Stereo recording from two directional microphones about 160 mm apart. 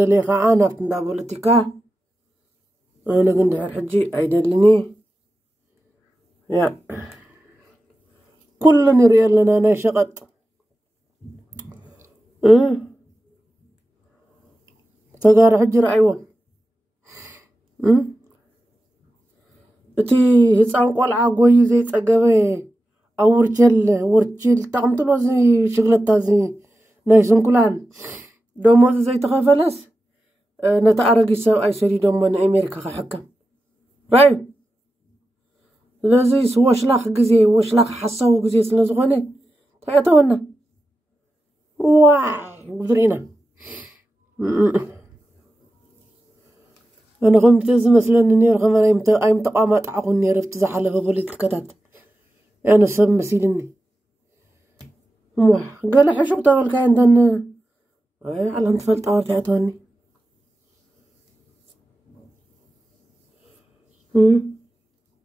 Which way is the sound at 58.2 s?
Centre (ahead or behind).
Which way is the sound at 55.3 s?
Centre (ahead or behind).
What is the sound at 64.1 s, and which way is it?
Speech, 10° right (ahead or behind).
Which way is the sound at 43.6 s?
10° right (ahead or behind).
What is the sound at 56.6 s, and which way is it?
Speech, 15° right (ahead or behind).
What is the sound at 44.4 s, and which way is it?
Cough, 15° right (ahead or behind).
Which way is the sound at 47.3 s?
5° right (ahead or behind).